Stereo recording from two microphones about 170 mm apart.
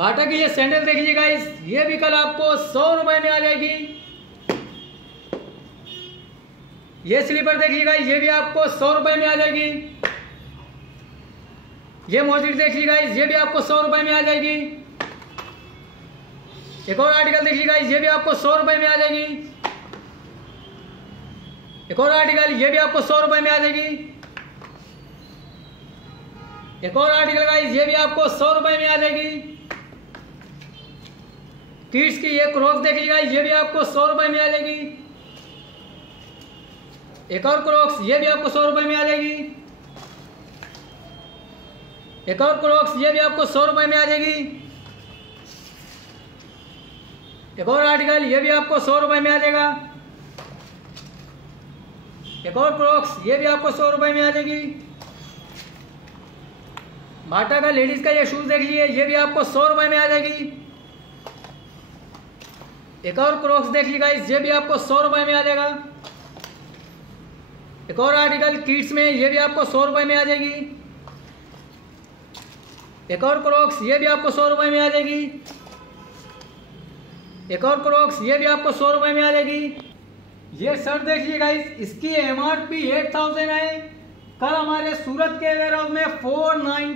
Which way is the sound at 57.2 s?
30° right (ahead or behind).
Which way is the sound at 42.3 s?
35° right (ahead or behind).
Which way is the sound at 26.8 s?
40° right (ahead or behind).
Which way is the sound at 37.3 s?
30° right (ahead or behind).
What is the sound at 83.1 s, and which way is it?
Speech, 40° left (ahead or behind).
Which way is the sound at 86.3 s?
45° left (ahead or behind).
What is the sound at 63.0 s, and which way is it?
A man's voice, 25° right (ahead or behind).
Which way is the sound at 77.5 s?
25° right (ahead or behind).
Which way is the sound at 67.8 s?
30° right (ahead or behind).